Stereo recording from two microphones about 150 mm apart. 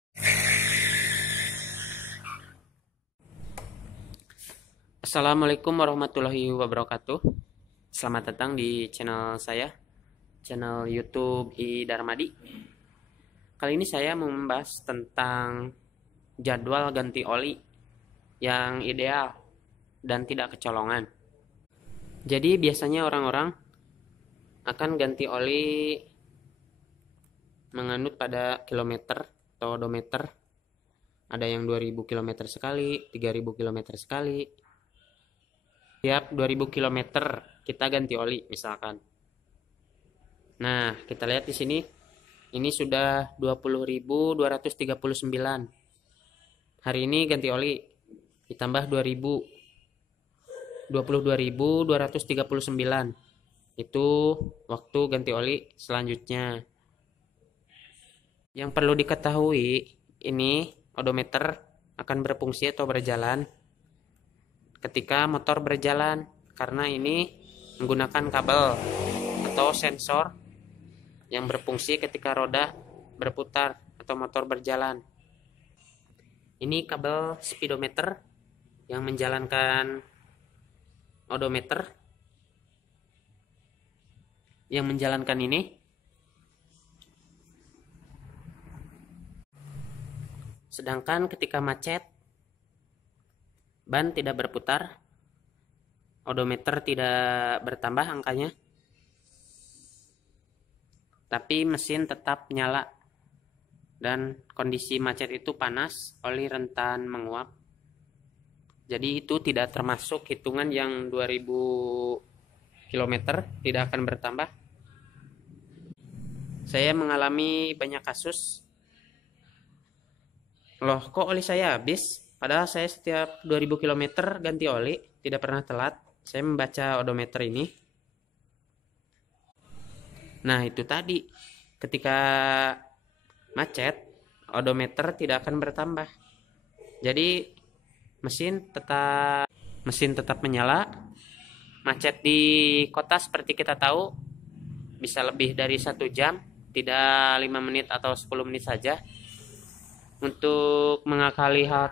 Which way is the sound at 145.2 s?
5° right (ahead or behind).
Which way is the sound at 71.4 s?
20° left (ahead or behind).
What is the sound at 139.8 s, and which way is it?
Speech, centre (ahead or behind).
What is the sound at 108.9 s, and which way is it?
Speech, 5° right (ahead or behind).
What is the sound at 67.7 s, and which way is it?
Speech, 15° left (ahead or behind).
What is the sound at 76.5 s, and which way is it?
A man's voice, centre (ahead or behind).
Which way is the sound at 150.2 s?
5° right (ahead or behind).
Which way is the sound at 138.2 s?
5° right (ahead or behind).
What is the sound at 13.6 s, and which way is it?
Speech, 10° right (ahead or behind).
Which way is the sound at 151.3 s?
10° left (ahead or behind).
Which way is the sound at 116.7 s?
Centre (ahead or behind).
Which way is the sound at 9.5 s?
Centre (ahead or behind).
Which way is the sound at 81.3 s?
5° left (ahead or behind).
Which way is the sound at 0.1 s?
15° right (ahead or behind).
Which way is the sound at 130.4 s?
5° right (ahead or behind).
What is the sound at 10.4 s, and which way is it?
Speech, 15° right (ahead or behind).